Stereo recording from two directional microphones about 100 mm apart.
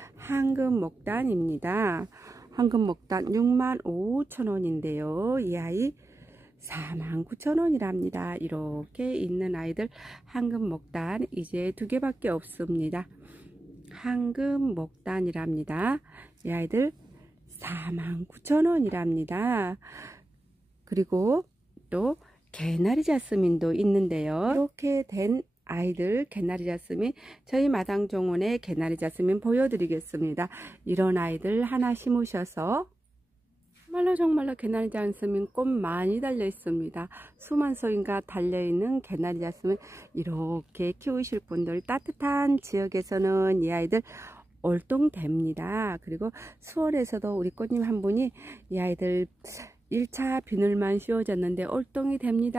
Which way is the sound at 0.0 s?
25° right (ahead or behind).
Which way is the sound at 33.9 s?
15° right (ahead or behind).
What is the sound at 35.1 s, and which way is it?
A woman's voice, 15° right (ahead or behind).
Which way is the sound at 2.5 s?
40° right (ahead or behind).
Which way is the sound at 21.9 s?
5° right (ahead or behind).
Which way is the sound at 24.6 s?
30° right (ahead or behind).